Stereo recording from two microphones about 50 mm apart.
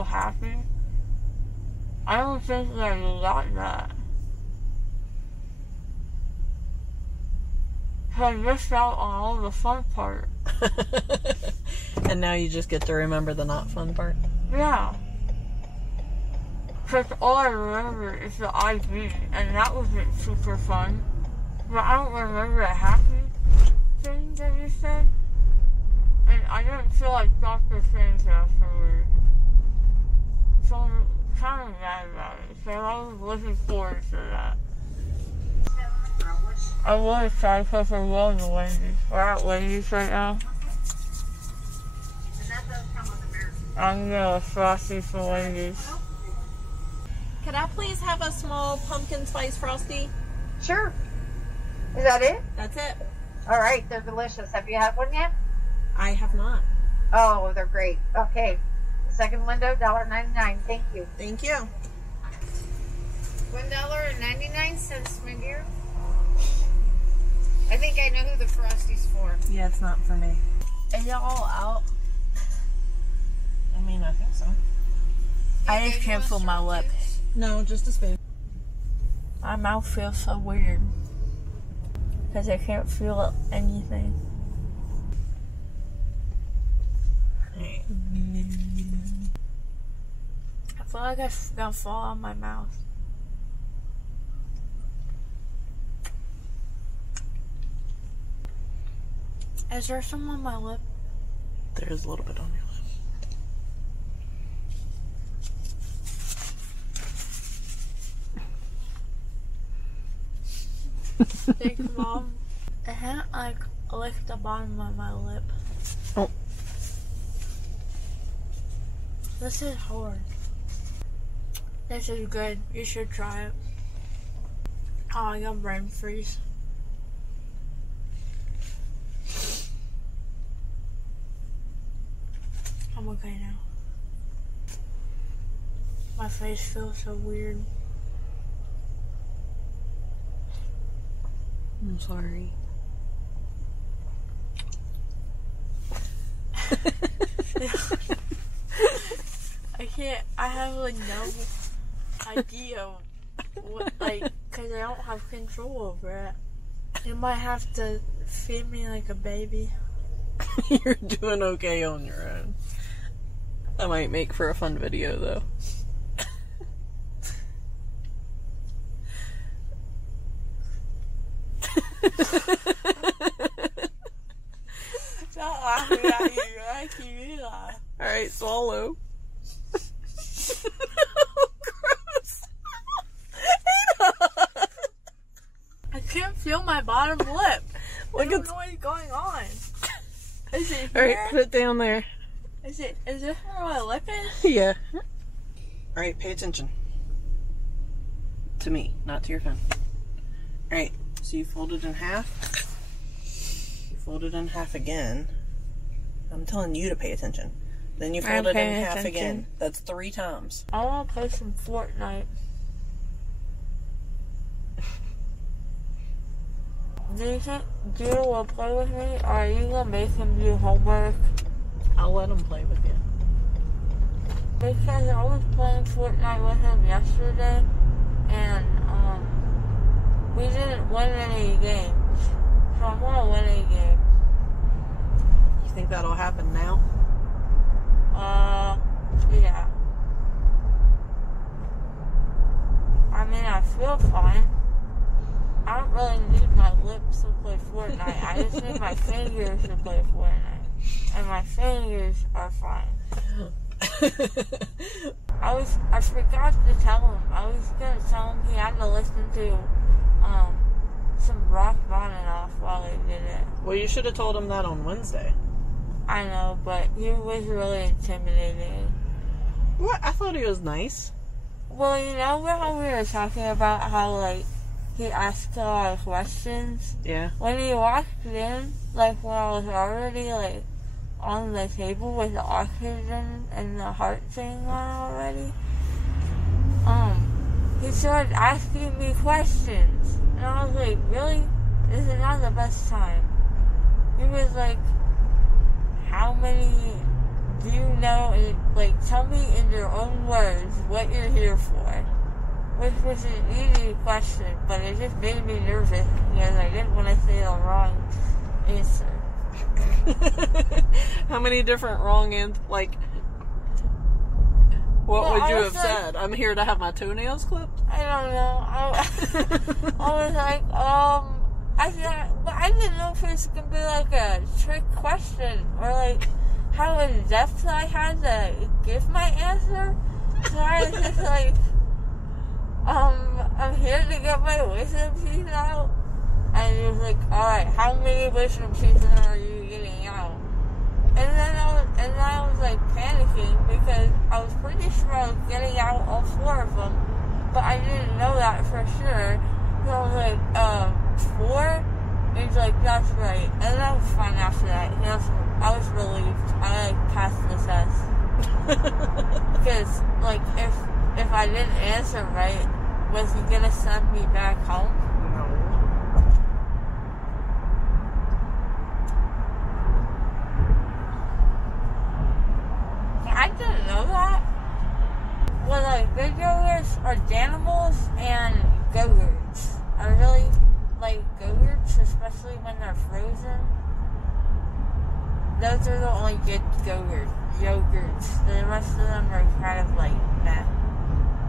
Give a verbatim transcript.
happy. I don't think that you got that. So I missed out on all the fun part. And now you just get to remember the not fun part? Yeah. Because all I remember is the I V, and that wasn't super fun. But I don't remember a happy thing that you said. And I didn't feel like Doctor Strange afterwards. So I'm kind of mad about it. So I was looking forward to that. I was trying to put for well in the Wendy's. We're at Wendy's right now. And that does come with American. I'm gonna Frosty for Wendy's. Could I please have a small pumpkin spice Frosty? Sure. Is that it? That's it. Alright, they're delicious. Have you had one yet? I have not. Oh, they're great. Okay. The second window, one dollar and ninety-nine cents. Thank you. Thank you. one dollar and ninety-nine cents, my dear. I think I know who the Frosty's for. Yeah, it's not for me. Are y'all all out? I mean, I think so. I just canceled my lip. No, just a spoon. My mouth feels so weird. Because I can't feel anything. I feel like it's gonna fall out of my mouth. Is there some on my lip? There's a little bit on your lip. Thanks, Mom. I haven't like licked the bottom of my lip. Oh. This is hard. This is good. You should try it. Oh, I got brain freeze. I'm okay now. My face feels so weird. I'm sorry. I can't, I have like no idea what, like, cause I don't have control over it. You might have to feed me like a baby. You're doing okay on your own. I might make for a fun video though. Stop laughing at you. You're making me laugh. Alright, swallow. Oh, gross. I can't feel my bottom lip. Look, I don't know what's going on. Is it here? Alright, put it down there. Is it, is this where my lip is? Yeah. Alright, pay attention. To me, not to your phone. Alright, so you fold it in half. You fold it in half again. I'm telling you to pay attention. Then you fold it in half attention. again. That's three times. I want to play some Fortnite. Do you think Judah will play with me, or are you going to make him do homework? I'll let him play with you. Because I was playing Fortnite with him yesterday, and um, we didn't win any games. So I want to win a game. You think that'll happen now? Uh, yeah. I mean, I feel fine. I don't really need my lips to play Fortnite. I just need my fingers to play Fortnite. And my fingers are fine. I was, I forgot to tell him. I was gonna tell him he had to listen to, um, some Rachmaninoff while he did it. Well, you should have told him that on Wednesday. I know, but he was really intimidating. What? I thought he was nice. Well, you know how we were talking about how, like, he asked a lot of questions? Yeah. When he walked in, like, when I was already, like, on the table with the oxygen and the heart thing on already, um, he started asking me questions. And I was like, really? This is not the best time. He was like, how many do you know, like, tell me in your own words what you're here for. Which was an easy question, but it just made me nervous because I didn't want to say the wrong answer. How many different wrong answers, like, what well, would you have like, said? I'm here to have my toenails clipped? I don't know. I, I was like, um, I thought, but I didn't know if it was going to be like a trick question or like how in depth I had to give my answer. So I was just like, um, I'm here to get my wisdom teeth out. And he was like, alright, how many wisdom teeth are you getting out? And then I was, and then I was like panicking because I was pretty sure I was getting out all four of them, but I didn't know that for sure. So I was like, um, four? And he's like, that's right. And then I was fine after that. And I was, I was relieved. I like passed the test. Because, like, if if I didn't answer right, was he gonna send me back home? I didn't know that. Well, like, big yogurts are Danimals and Go-Gurts. I really like Go-Gurts, especially when they're frozen. Those are the only good Go-Gurt yogurts. The rest of them are kind of like meh.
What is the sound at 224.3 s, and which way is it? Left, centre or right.
Vehicle, centre.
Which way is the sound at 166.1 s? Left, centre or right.
Left.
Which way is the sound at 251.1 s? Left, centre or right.
Centre.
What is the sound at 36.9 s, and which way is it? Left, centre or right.
A man's voice, right.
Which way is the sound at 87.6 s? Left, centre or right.
Centre.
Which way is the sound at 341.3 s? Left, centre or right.
Right.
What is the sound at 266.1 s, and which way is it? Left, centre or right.
Speech, right.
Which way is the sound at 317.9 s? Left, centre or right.
Centre.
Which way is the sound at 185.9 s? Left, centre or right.
Right.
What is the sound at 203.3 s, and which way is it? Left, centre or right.
Music, centre.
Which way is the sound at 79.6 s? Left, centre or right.
Centre.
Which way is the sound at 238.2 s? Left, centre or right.
Centre.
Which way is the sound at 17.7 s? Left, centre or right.
Centre.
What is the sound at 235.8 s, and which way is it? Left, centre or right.
Speech, left.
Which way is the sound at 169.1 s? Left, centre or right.
Left.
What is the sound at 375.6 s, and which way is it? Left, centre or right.
Vehicle, right.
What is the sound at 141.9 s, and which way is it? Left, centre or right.
Speech, left.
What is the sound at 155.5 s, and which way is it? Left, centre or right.
Speech, centre.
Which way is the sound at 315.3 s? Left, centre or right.
Left.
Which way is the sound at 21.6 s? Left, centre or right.
Right.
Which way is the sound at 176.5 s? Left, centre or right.
Right.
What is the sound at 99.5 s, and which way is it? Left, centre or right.
A woman's voice, right.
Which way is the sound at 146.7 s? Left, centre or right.
Left.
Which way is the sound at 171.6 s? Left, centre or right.
Left.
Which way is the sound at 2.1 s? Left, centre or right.
Centre.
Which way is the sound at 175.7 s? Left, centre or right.
Left.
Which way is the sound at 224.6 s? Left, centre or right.
Right.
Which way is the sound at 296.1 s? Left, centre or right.
Right.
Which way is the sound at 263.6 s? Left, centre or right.
Left.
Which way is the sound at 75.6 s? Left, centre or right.
Centre.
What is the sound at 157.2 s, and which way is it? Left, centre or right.
A woman's voice, right.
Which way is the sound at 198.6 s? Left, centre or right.
Centre.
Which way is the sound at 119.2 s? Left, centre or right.
Right.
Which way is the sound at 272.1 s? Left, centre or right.
Centre.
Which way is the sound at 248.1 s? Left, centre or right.
Right.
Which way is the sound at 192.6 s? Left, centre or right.
Centre.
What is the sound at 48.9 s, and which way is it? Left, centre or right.
A woman's voice, centre.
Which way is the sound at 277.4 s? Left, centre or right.
Right.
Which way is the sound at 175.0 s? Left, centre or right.
Right.